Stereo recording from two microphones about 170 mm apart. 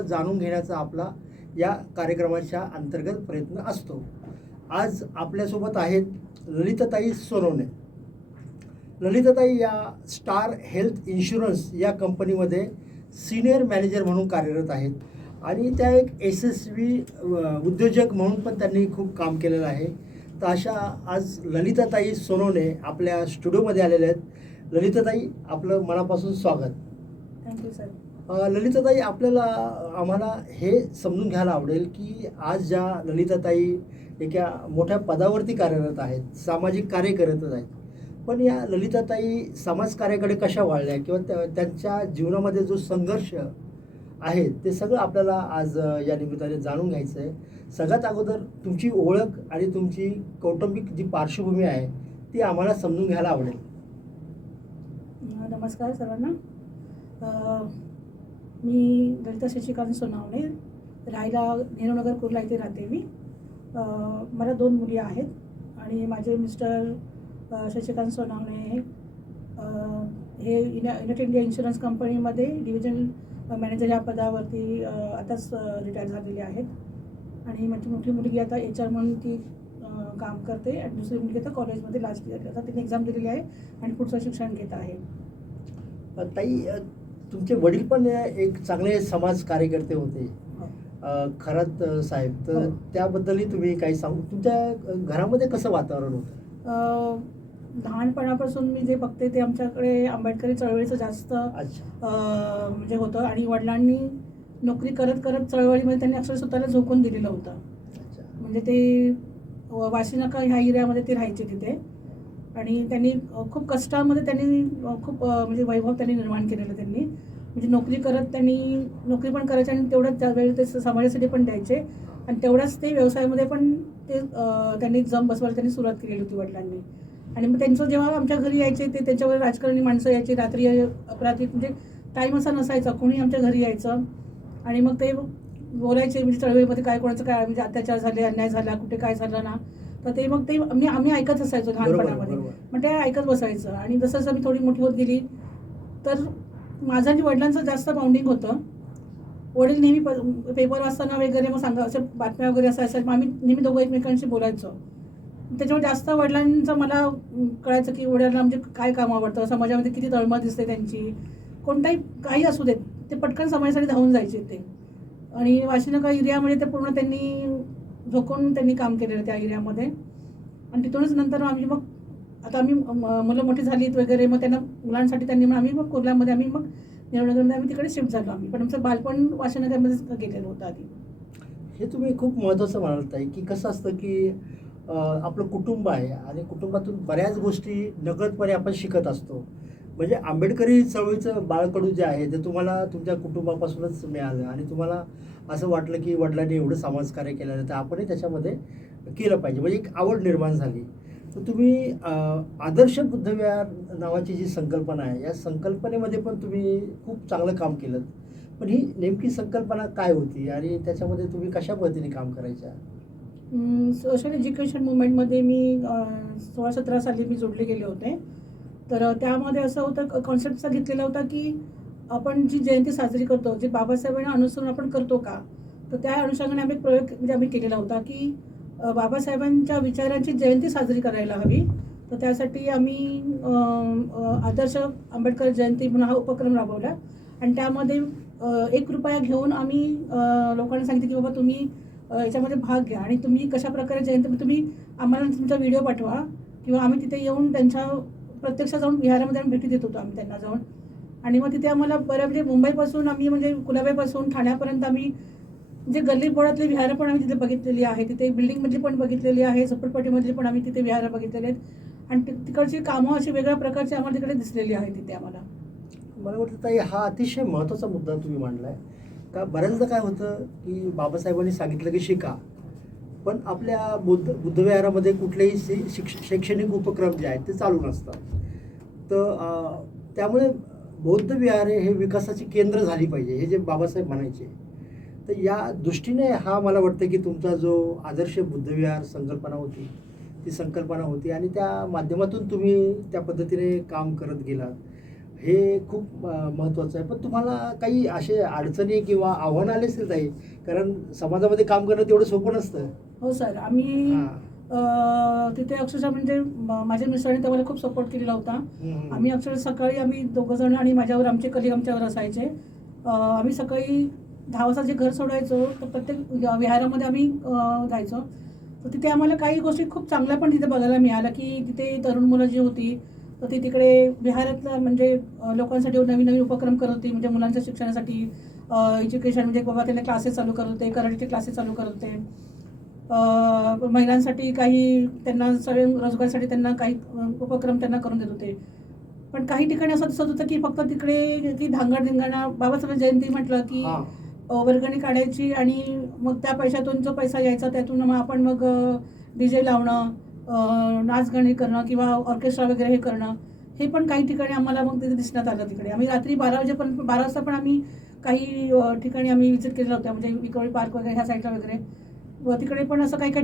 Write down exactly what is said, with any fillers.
जाणून घेण्याचा आपला या कार्यक्रमाच्या अंतर्गत प्रयत्न असतो। आज आपल्यासोबत आहेत ललिताताई सोनवणे। ललिताताई या स्टार हेल्थ इन्शुरन्स या कंपनीमध्ये सिनियर मॅनेजर म्हणून कार्यरत आहेत आणि त्या एक यशस्वी उद्योजक म्हणून पण त्यांनी खूप काम केलेलं आहे। तर अशा आज ललिताताई सोनवणे आपल्या स्टुडिओमध्ये आलेल्या आहेत। ललिताताई, आपलं मनापासून स्वागत। Thank you sir. ललिताताई, आपल्याला आम्हाला हे समजून घ्यायला आवडेल की आज ज्या ललिताताई एका मोठ्या पदावरती कार्यरत आहेत, सामाजिक कार्य करतच आहेत, पण या ललिताताई समाजकार्याकडे कशा वळल्या किंवा त्यांच्या जीवनामध्ये जो संघर्ष आहे ते सगळं आपल्याला आज या निमित्ताने जाणून घ्यायचं आहे। सगळ्यात अगोदर तुमची ओळख आणि तुमची कौटुंबिक जी पार्श्वभूमी आहे ती आम्हाला समजून घ्यायला आवडेल। नमस्कार सर्वांना। मी ललिता शशिकांत सोनवणे, राहायला नेहरूनगर कुर्ला इथे राहते मी। मला दोन मुली आहेत आणि माझे मिस्टर शशिकांत सोनवणे हे युनायटेड इंडिया इन्शुरन्स कंपनीमध्ये डिव्हिजन मॅनेजर या पदावरती आताच रिटायर झालेले आहेत आणि माझी मोठी मुलगी आता एच आर म्हणून ती काम करते आणि दुसरी मुलगी आता कॉलेजमध्ये लास्ट इयर आता तिने एक्झाम दिलेली आहे आणि पुढचं शिक्षण घेत आहे। ताई, तुमचे वडील पण एक चांगले समाज कार्यकर्ते होते खरात साहेब, तर त्याबद्दलही तुम्ही काही सांगू? तुमच्या घरामध्ये कसं वातावरण होतं? लहानपणापासून मी जे बघते ते आमच्याकडे आंबेडकरी चळवळीचं जास्त म्हणजे होतं आणि वडिलांनी नोकरी करत करत चळवळीमध्ये त्यांनी अक्षर स्वतःला झोकून दिलेलं होतं। म्हणजे ते वाशीनाका ह्या एरियामध्ये ते राहायचे तिथे आणि त्यांनी खूप कष्टामध्ये त्यांनी खूप म्हणजे वैभव त्यांनी निर्माण केलेलं। त्यांनी म्हणजे नोकरी करत त्यांनी नोकरी पण करायची आणि तेवढ्याच त्यावेळी ते समाजासाठी पण द्यायचे आणि तेवढ्याच ते व्यवसायामध्ये पण ते त्यांनी जम बसवायला त्यांनी सुरुवात केलेली होती वडिलांनी। आणि मग त्यांचं जेव्हा आमच्या घरी यायचे ते त्यांच्यावर राजकारणी माणसं यायची, रात्री अपरात्री म्हणजे टाईम असा नसायचा, कोणी आमच्या घरी यायचं आणि मग ते बोलायचे म्हणजे चळवळीमध्ये काय कोणाचं काय म्हणजे अत्याचार झाले, अन्याय झाला, कुठे काय झालं ना, तर ते मग ते आम्ही आम्ही ऐकत असायचो लहानपणामध्ये। मग ते ऐकत बसायचं आणि जसं जसं मी थोडी मोठी होत गेली तर माझं आणि वडिलांचं जास्त बाउंडिंग होतं। वडील नेहमी प पेपर वाचताना वगैरे मग सांगा असं बातम्या वगैरे असायचं, मग आम्ही नेहमी दोघं एकमेकांशी बोलायचो। त्याच्यामुळे जास्त वडिलांचं मला कळायचं की वडिलांना म्हणजे काय काम आवडतं, समाजामध्ये किती तळमळ दिसते त्यांची, कोणताही काही असू देत ते पटकन समाजासाठी धावून जायचे ते। आणि वाशीनाका एरियामध्ये ते पूर्ण त्यांनी झोकून त्यांनी काम केलेलं त्या एरियामध्ये आणि तिथूनच नंतर आम्ही मग आता आम्ही मुलं मोठी झालीत वगैरे मग त्यांना मुलांसाठी त्यांनी मग आम्ही मग कुर्ल्यामध्ये आम्ही मग नेहरूनगरमध्ये आम्ही तिकडे शिफ्ट झालो आम्ही, पण आमचं बालपण वाशीनगरमध्येच गेलेलं होतं आधी। हे तुम्ही खूप महत्त्वाचं म्हणाल ताई की कसं असतं की आपलं कुटुंब आहे आणि कुटुंबातून बऱ्याच गोष्टी नकळतपणे आपण शिकत असतो। म्हणजे आंबेडकरी चळवळीचं बाळकडू जे आहे ते तुम्हाला तुमच्या कुटुंबापासूनच मिळालं आणि तुम्हाला असं वाटलं की वडिलांनी एवढं समाजकार्य केलं तर आपणही त्याच्यामध्ये केलं पाहिजे, म्हणजे एक आवड निर्माण झाली। तर तुम्ही आदर्श बुद्धविहार नावाची जी संकल्पना आहे, या संकल्पनेमध्ये पण तुम्ही खूप चांगलं काम केलं. पण ही नेमकी संकल्पना काय होती आणि त्याच्यामध्ये तुम्ही कशा पद्धतीने काम करायच्या? सोशल एज्युकेशन मुवमेंटमध्ये मी सोळा सतरा साली मी जोडले गेले होते. तर त्यामध्ये असं होतं, कॉन्सेप्ट असा घेतलेला होता की आपण जी जयंती साजरी करतो, जे बाबासाहेबांना अनुसरून आपण करतो का, तर त्या अनुषंगाने आम्ही प्रयोग म्हणजे आम्ही केलेला होता की बाबासाहेबांच्या विचारांची जयंती साजरी करायला हवी. तर त्यासाठी आम्ही आदर्श आंबेडकर जयंती म्हणून हा उपक्रम राबवला आणि त्यामध्ये एक रुपया घेऊन आम्ही लोकांना सांगितलं की बाबा तुम्ही याच्यामध्ये भाग घ्या आणि तुम्ही कशा प्रकारे जयंती, तुम्ही आम्हाला तुमचा व्हिडिओ पाठवा किंवा आम्ही तिथे येऊन त्यांच्या प्रत्यक्ष जाऊन विहारामध्ये भेटी देत होतो आम्ही त्यांना जाऊन. आणि मग तिथे आम्हाला बऱ्या म्हणजे मुंबईपासून आम्ही म्हणजे कुलाब्यापासून ठाण्यापर्यंत आम्ही म्हणजे गल्लीबोळातली विहारं पण आम्ही तिथे बघितलेली आहे. तिथे बिल्डिंगमधली पण बघितलेली आहे, झोपडपट्टीमधली पण आम्ही तिथे विहारं बघितलेली आहेत आणि तिकडची कामं अशी वेगळ्या प्रकारची आम्हाला तिकडे दिसलेली आहे तिथे आम्हाला. मला वाटतं ताई हा अतिशय महत्त्वाचा मुद्दा तुम्ही मांडला आहे. का बऱ्याचदा काय होतं की बाबासाहेबांनी सांगितलं की शिका, पण आपल्या बुद्ध बुद्धविहारामध्ये कुठलेही शिक्ष शैक्षणिक उपक्रम जे आहेत ते चालू नसतात. तर त्यामुळे बौद्ध विहारे हे विकासाची केंद्र झाली पाहिजे, हे जे बाबासाहेब म्हणायचे. तर या दृष्टीने हा मला वाटतं की तुमचा जो आदर्श बुद्धविहार संकल्पना होती ती संकल्पना होती आणि त्या माध्यमातून तुम्ही त्या पद्धतीने काम करत गेलात, हे खूप महत्त्वाचं आहे. पण तुम्हाला काही असे अडचणी किंवा आव्हानं आले असेल ताई, कारण समाजामध्ये काम करणं तेवढं सोपं नसतं. हो सर, आम्ही तिथे अक्षरशः म्हणजे माझ्या मिस्टरांनी तर मला खूप सपोर्ट केलेला होता. आम्ही अक्षरशः सकाळी आम्ही दोघं जण आणि माझ्यावर आमचे कलिग आमच्यावर असायचे. आम्ही सकाळी दहा वाजता जे घर सोडायचो तर प्रत्येक विहारामध्ये आम्ही जायचो. तर तिथे आम्हाला काही गोष्टी खूप चांगल्या पण तिथे बघायला मिळाल्या की तिथे तरुण मुलं जी होती तर ती तिकडे विहारातलं म्हणजे लोकांसाठी नवीन नवीन उपक्रम करत होती. म्हणजे मुलांच्या शिक्षणासाठी एज्युकेशन म्हणजे बाबा त्यांना क्लासेस चालू करत होते, कराटेचे क्लासेस चालू करत होते. महिलांसाठी काही त्यांना स्वयं रोजगारासाठी त्यांना काही उपक्रम त्यांना करून देत होते. पण काही ठिकाणी असं दिसत होतं की फक्त तिकडे की धांगड धिंगाणा, बाबासाहेब जयंती म्हटलं की वर्गणी काढायची आणि मग त्या पैशातून जो पैसा यायचा त्यातून मग आपण मग डी जे लावणं, नाचगाणी करणं किंवा ऑर्केस्ट्रा वगैरे हे करणं, हे पण काही ठिकाणी आम्हाला मग तिथे दिसण्यात आलं. तिकडे आम्ही रात्री बारा वाजेपर्यंत बारा वाजता पण आम्ही काही ठिकाणी आम्ही विजिट केलेलं होतं, म्हणजे विक्रोळी पार्क वगैरे ह्या साईडला वगैरे, व तिकडे पण असं काही काही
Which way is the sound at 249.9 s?
20° left (ahead or behind).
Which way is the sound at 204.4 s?
Centre (ahead or behind).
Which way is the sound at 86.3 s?
5° right (ahead or behind).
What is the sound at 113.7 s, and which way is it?
A woman's voice, 20° left (ahead or behind).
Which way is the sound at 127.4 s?
20° left (ahead or behind).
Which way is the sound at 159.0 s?
20° left (ahead or behind).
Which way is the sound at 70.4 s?
20° left (ahead or behind).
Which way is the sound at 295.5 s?
5° right (ahead or behind).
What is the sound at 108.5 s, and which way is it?
Speech, 20° left (ahead or behind).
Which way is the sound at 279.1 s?
Centre (ahead or behind).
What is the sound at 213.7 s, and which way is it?
A woman's voice, 20° left (ahead or behind).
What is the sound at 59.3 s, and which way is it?
A woman's voice, 20° left (ahead or behind).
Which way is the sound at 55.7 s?
20° left (ahead or behind).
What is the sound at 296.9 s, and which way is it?
Speech, 5° right (ahead or behind).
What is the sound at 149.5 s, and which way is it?
Speech, 20° left (ahead or behind).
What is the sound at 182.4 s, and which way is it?
Speech, centre (ahead or behind).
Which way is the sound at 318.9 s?
20° left (ahead or behind).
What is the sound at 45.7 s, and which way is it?
A man's voice, centre (ahead or behind).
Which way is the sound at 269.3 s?
Centre (ahead or behind).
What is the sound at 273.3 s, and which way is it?
Speech, centre (ahead or behind).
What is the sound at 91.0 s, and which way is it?
Speech, centre (ahead or behind).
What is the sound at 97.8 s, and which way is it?
Speech, 20° left (ahead or behind).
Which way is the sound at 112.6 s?
20° left (ahead or behind).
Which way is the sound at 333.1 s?
20° left (ahead or behind).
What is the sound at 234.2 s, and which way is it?
A woman's voice, 20° left (ahead or behind).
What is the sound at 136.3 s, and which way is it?
Speech, 20° left (ahead or behind).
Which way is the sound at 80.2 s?
20° left (ahead or behind).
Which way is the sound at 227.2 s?
20° left (ahead or behind).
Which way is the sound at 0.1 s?
5° right (ahead or behind).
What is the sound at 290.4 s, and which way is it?
Speech, centre (ahead or behind).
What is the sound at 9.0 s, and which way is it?
Speech, centre (ahead or behind).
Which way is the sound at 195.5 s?
5° right (ahead or behind).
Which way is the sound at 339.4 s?
20° left (ahead or behind).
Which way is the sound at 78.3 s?
20° left (ahead or behind).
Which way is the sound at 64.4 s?
20° left (ahead or behind).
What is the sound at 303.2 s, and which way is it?
Speech, 20° left (ahead or behind).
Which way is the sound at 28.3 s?
5° right (ahead or behind).